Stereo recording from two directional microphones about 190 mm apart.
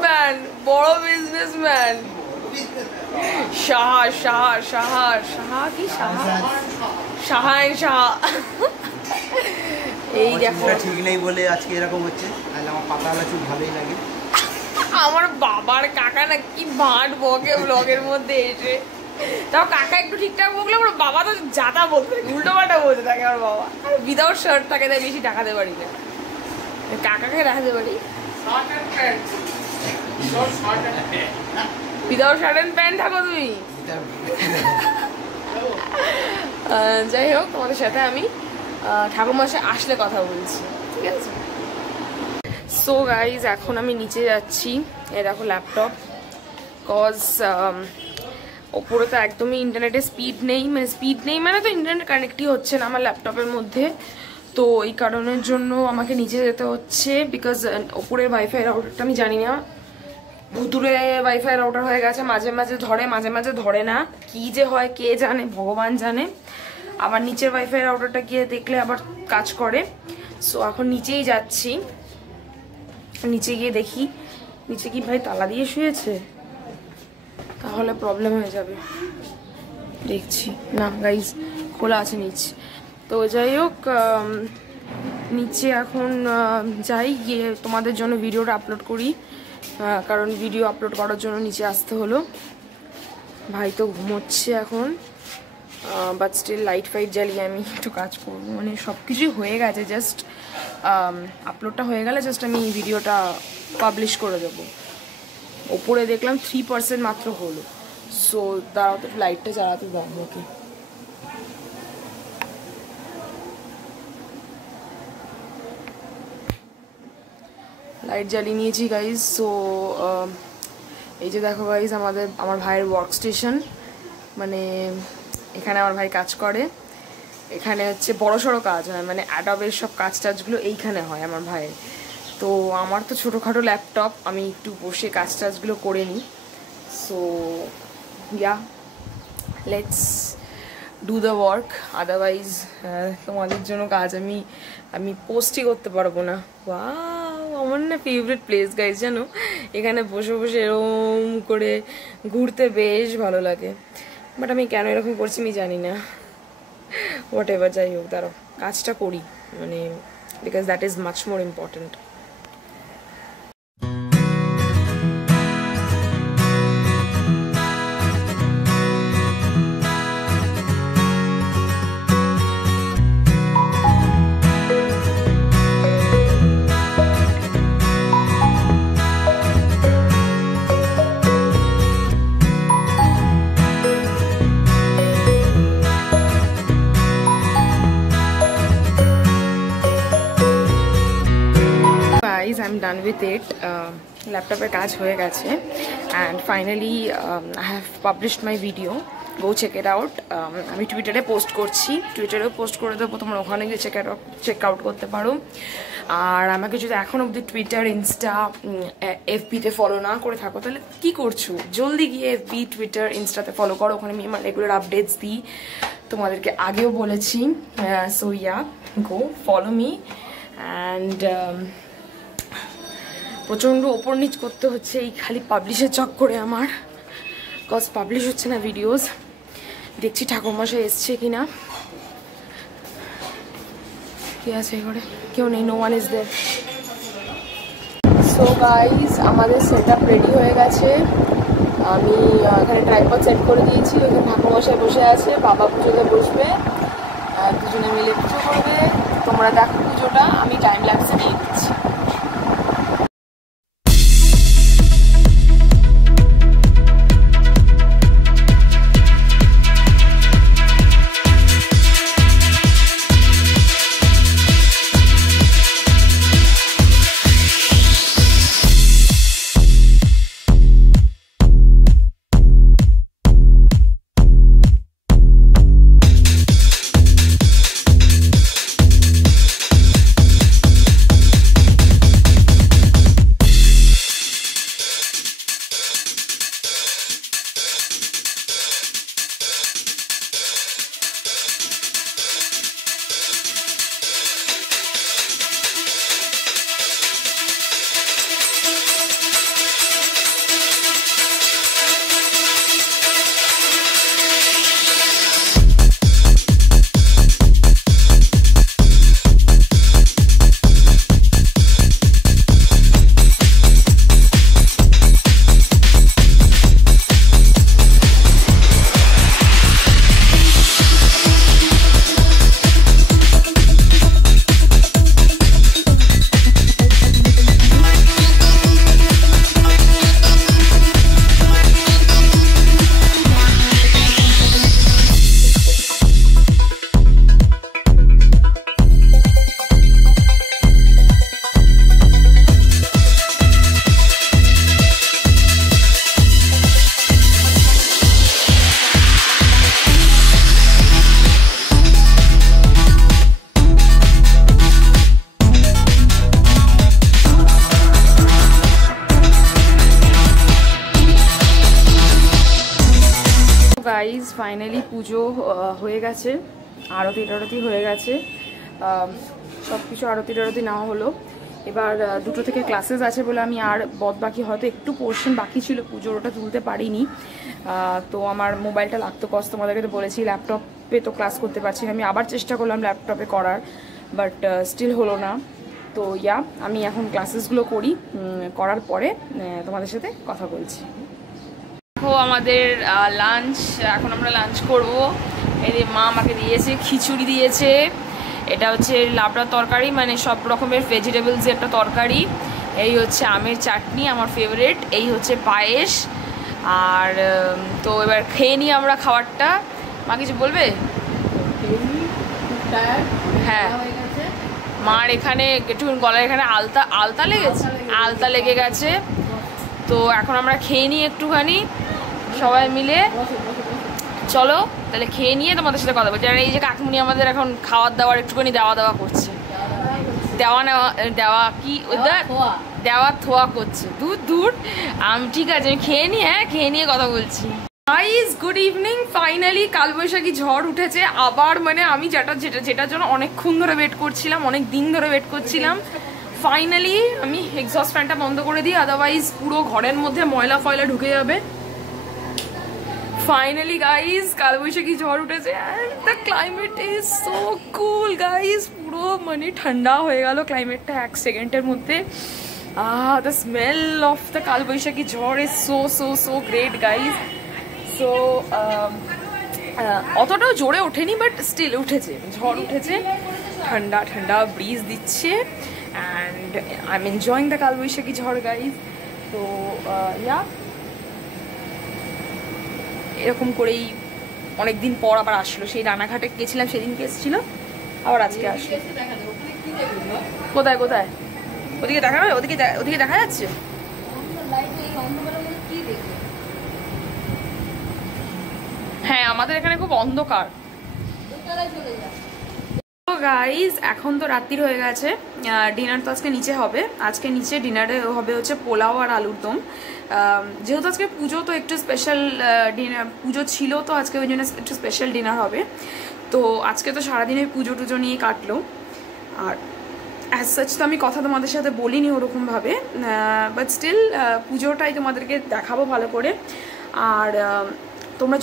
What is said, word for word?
Man, বড় businessman, Shah Shah Shah Shah কি শাহ শাহান শাহ। এই দেখো ঠিক নেই বলে আজকে এরকম হচ্ছে, তাহলে আমার পাতাওয়ালা চুল ভালোই লাগে। আমার বাবার কাকা না কি ভাট বকে ব্লগের মধ্যে এসে, তাও কাকা একটু ঠিকঠাক বকলে আমার বাবা তো জাতা বলতে থাকে, উল্টো পাল্টা বলতে থাকে আমার বাবা। আর উইদাউট শার্ট থাকে, তাই বেশি দেখাতে পারি না, কাকাকে দেখাতে পারি। উইদাউট শার্ট এন্ড প্যান্ট থাকো তুমি। যাই হোক, তোমাদের সাথে আমি ঠাকুরমশাই আসলে কথা বলছি, ঠিক আছে? সো গাইজ, এখন আমি নিচে যাচ্ছি। এই দেখো ল্যাপটপ, কজ ওপরে তো একদমই ইন্টারনেটের স্পিড নেই, মানে স্পিড নেই মানে তো ইন্টারনেট কানেক্টই হচ্ছে না আমার ল্যাপটপের মধ্যে। তো এই কারণের জন্য আমাকে নিচে যেতে হচ্ছে, বিকজ ওপরের ওয়াইফাই রাউটারটা আমি জানি না, ভুতুরে ওয়াইফাই রাউটার হয়ে গেছে, মাঝে মাঝে ধরে মাঝে মাঝে ধরে না, কি যে হয় কে জানে, ভগবান জানে। আবার নিচের ওয়াইফাই রাউটারটা গিয়ে দেখলে আবার কাজ করে। সো এখন নিচেই যাচ্ছি, নিচে গিয়ে দেখি নিচে কি ভাই তালা দিয়ে শুয়েছে, তাহলে প্রবলেম হয়ে যাবে। দেখছি না গাইজ, খোলা আছে নিচ। তো যাই হোক, নিচে এখন যাই, গিয়ে তোমাদের জন্য ভিডিওটা আপলোড করি, কারণ ভিডিও আপলোড করার জন্য নিচে আসতে হলো। ভাই তো ঘুমোচ্ছে এখন, বাট স্টিল লাইট ফাইট জ্বালিয়ে আমি একটু কাজ করবো, মানে সব কিছুই হয়ে গেছে, জাস্ট আপলোডটা হয়ে গেলে জাস্ট আমি ভিডিওটা পাবলিশ করে দেবো। ওপরে দেখলাম থ্রি পার্সেন্ট মাত্র হলো, সো দাঁড়াও তো লাইটটা জ্বালাতে দাও ওকে। লাইট জ্বালিয়ে নিয়েছি গাইজ। সো এই যে দেখো গাইজ, আমাদের আমার ভাইয়ের ওয়ার্ক স্টেশন, মানে এখানে আমার ভাই কাজ করে। এখানে হচ্ছে বড় সড়ো কাজ হয়, মানে অ্যাডবের সব কাজ টাজগুলো এইখানে হয় আমার ভাইয়ের। তো আমার তো ছোটোখাটো ল্যাপটপ, আমি একটু বসে কাজ টাজগুলো করে নিই। So yeah, let's do the work, otherwise তোমাদের জন্য কাজ আমি আমি পোস্টই করতে পারবো না। ওয়াও, আমার না ফেভারিট প্লেস গাইজ, জানো, এখানে বসে বসে এরকম করে ঘুরতে বেশ ভালো লাগে। বাট আমি কেন এরকম করছি আমি জানি না, হোয়াট এভার। যাই হোক, দাঁড়াও কাজটা করি, মানে because that is much more important. I'm done with it. ল্যাপটপের কাজ হয়ে গেছে, and finally um, I have published my video. Go check it out. um, আমি টুইটারে পোস্ট করছি, টুইটারেও পোস্ট করে দেবো, তোমরা ওখানে গিয়ে চেক আউট চেক আউট করতে পারো। আর আমাকে যদি এখন অবধি টুইটার, ইনস্টা, এফবিতে ফলো না করে থাকো, তাহলে কী করছো? জলদি গিয়ে এফবি, টুইটার, ইনস্টাতে ফলো করো, ওখানে আমি আমার রেগুলার আপডেটস দিই, তোমাদেরকে আগেও বলেছি। So yeah, go follow me. And প্রচণ্ড ওপর নিচ করতে হচ্ছে এই খালি পাবলিশের চক্করে আমার, কজ পাবলিশ হচ্ছে না ভিডিওস। দেখছি ঠাকুরমশাই এসছে কিনা। কি আছে ঘরে? কেউ নেই, no one is there. So guys, আমাদের সেট আপ রেডি হয়ে গেছে। আমি এখানে ট্রাইপড সেট করে দিয়েছি, ওখানে ঠাকুরমশাই বসে আছে, বাবা পুজোতে বসবে, দুজনে মিলে পুজো করবে। তোমরা দেখো পুজোটা, আমি টাইম ল্যাপসে নিয়ে দিচ্ছি। গাইজ ফাইনালি পুজো হয়ে গেছে, আরতি টারতি হয়ে গেছে, সব কিছু আরতি টারতি নেওয়া হলো। এবার দুটো থেকে ক্লাসেস আছে বলে আমি আর বদ বাকি হয়তো একটু পোর্শন বাকি ছিল পুজোর, ওটা তুলতে পারিনি। তো আমার মোবাইলটা লাগতো কষ্ট, তোমাদেরকে তো বলেছি ল্যাপটপে তো ক্লাস করতে পারছি না। আমি আবার চেষ্টা করলাম ল্যাপটপে করার, বাট স্টিল হলো না। তো ইয়া আমি এখন ক্লাসেসগুলো করি, করার পরে তোমাদের সাথে কথা বলছি। দেখো আমাদের লাঞ্চ, এখন আমরা লাঞ্চ করব। এই যে মা আমাকে দিয়েছে খিচুড়ি দিয়েছে, এটা হচ্ছে লাবড়া তরকারি, মানে সব রকমের ভেজিটেবলস একটা তরকারি। এই হচ্ছে আমের চাটনি আমার ফেভারিট, এই হচ্ছে পায়েস। আর তো এবার খেয়ে নিই আমরা খাবারটা। মা কিছু বলবে? হ্যাঁ, মার এখানে একটু গলার এখানে আলতা আলতা লেগেছে আলতা লেগে গেছে। তো এখন আমরা খেয়ে নিই একটুখানি সবাই মিলে। চলো তাহলে খেয়ে নিয়ে তোমাদের সাথে কথা বলছি। আর এই যে কাকিমুনি আমাদের এখন খাওয়ার দাওয়ার একটুখানি দেওয়া দেওয়া করছে, দেওয়া নেওয়া দেওয়া কি দেওয়া থোয়া করছে, দূর দূর। আমি ঠিক আছে আমি খেয়ে নিই, হ্যাঁ খেয়ে নিয়ে কথা বলছি। Guys good evening. ফাইনালি কালবৈশাখী ঝড় উঠেছে আবার, মানে আমি যেটা যেটা যেটার জন্য অনেকক্ষণ ধরে ওয়েট করছিলাম, অনেক দিন ধরে ওয়েট করছিলাম। ফাইনালি আমি এক্সস্ট ফ্যানটা বন্ধ করে দিই, আদারওয়াইজ পুরো ঘরের মধ্যে ময়লা ফয়লা ঢুকে যাবে। ফাইনালি গাইস কালবৈশাখী ঝড় উঠেছে and the climate is so cool guys. পুরো মানে ঠান্ডা হয়ে গেল ক্লাইমেটটা এক সেকেন্ডের মধ্যে। আহ দ্য স্মেল অফ দ্য কালবৈশাখী ঝড় is so so so great guys. So অতটাও জোরে ওঠেনি, বাট স্টিল উঠেছে, ঝড় উঠেছে, ঠান্ডা ঠান্ডা ব্রিজ দিচ্ছে and I am enjoying the কালবৈশাখী ঝড় গাইস। তো ইয়া এরকম করেই অনেকদিন পর আবার আসলো। সেই রানাঘাটে গেছিলাম, সেদিনকে এসেছিল, আবার আজকে আসলো। কোথায় কোথায়? ওদিকে দেখা যাবে, ওদিকে ওদিকে দেখা যাচ্ছে। হ্যাঁ আমাদের এখানে খুব অন্ধকার। গাইজ এখন তো রাত্রির হয়ে গেছে, ডিনার তো আজকে নিচে হবে। আজকে নিচে ডিনারে হবে হচ্ছে পোলাও আর আলুর দম। যেহেতু আজকে পুজো তো একটু স্পেশাল ডিনার, পুজো ছিল তো আজকে ওই জন্য একটু স্পেশাল ডিনার হবে। তো আজকে তো সারাদিনে পুজো টুজো নিয়ে কাটলো, আর অ্যাজ সাচ তো আমি কথা তোমাদের সাথে বলিনি ওরকমভাবে, বাট স্টিল পুজোটাই তোমাদেরকে দেখাবো ভালো করে। আর তোমরা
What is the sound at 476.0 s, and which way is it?
Speech, centre (ahead or behind).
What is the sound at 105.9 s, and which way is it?
Speech, centre (ahead or behind).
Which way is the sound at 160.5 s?
5° right (ahead or behind).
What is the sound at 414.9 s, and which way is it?
Speech, 5° right (ahead or behind).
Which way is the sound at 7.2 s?
5° right (ahead or behind).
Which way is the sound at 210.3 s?
10° right (ahead or behind).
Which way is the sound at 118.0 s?
Centre (ahead or behind).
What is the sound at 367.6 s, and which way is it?
Speech, 10° left (ahead or behind).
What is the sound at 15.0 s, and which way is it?
A woman's voice, 10° right (ahead or behind).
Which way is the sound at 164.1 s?
Centre (ahead or behind).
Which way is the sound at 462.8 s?
5° right (ahead or behind).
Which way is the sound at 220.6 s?
5° left (ahead or behind).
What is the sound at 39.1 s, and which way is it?
A woman's voice, 15° right (ahead or behind).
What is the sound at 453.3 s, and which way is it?
A woman's voice, 5° right (ahead or behind).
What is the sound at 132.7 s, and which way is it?
Speech, 10° right (ahead or behind).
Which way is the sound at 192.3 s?
5° left (ahead or behind).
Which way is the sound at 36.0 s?
5° right (ahead or behind).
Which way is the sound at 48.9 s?
5° right (ahead or behind).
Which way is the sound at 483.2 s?
5° right (ahead or behind).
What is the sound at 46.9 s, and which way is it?
A woman's voice, centre (ahead or behind).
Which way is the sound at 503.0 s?
5° right (ahead or behind).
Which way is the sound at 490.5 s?
10° left (ahead or behind).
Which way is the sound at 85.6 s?
5° right (ahead or behind).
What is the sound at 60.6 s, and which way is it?
A woman's voice, 5° right (ahead or behind).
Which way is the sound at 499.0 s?
5° left (ahead or behind).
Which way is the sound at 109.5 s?
45° left (ahead or behind).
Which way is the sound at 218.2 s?
5° right (ahead or behind).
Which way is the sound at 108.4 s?
Centre (ahead or behind).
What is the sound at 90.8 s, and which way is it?
Speech, 15° right (ahead or behind).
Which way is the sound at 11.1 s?
15° left (ahead or behind).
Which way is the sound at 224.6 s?
5° left (ahead or behind).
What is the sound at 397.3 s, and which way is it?
Speech, 10° right (ahead or behind).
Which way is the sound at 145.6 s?
5° right (ahead or behind).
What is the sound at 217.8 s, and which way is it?
A woman's voice, 10° left (ahead or behind).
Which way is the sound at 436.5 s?
Centre (ahead or behind).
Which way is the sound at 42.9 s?
5° left (ahead or behind).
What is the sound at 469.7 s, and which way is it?
Speech, 10° left (ahead or behind).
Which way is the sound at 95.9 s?
5° right (ahead or behind).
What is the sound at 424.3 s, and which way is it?
Speech, 5° right (ahead or behind).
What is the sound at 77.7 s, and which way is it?
A woman's voice, centre (ahead or behind).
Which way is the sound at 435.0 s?
Centre (ahead or behind).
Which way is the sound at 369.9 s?
10° left (ahead or behind).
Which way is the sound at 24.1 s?
15° right (ahead or behind).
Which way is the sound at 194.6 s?
Centre (ahead or behind).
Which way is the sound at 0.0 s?
5° right (ahead or behind).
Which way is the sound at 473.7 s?
5° right (ahead or behind).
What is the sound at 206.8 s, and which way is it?
Speech, centre (ahead or behind).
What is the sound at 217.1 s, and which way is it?
Speech, 20° left (ahead or behind).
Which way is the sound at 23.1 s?
10° right (ahead or behind).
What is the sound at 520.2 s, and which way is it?
A woman's voice, 5° right (ahead or behind).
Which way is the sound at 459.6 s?
Centre (ahead or behind).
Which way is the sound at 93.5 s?
5° right (ahead or behind).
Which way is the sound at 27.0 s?
20° right (ahead or behind).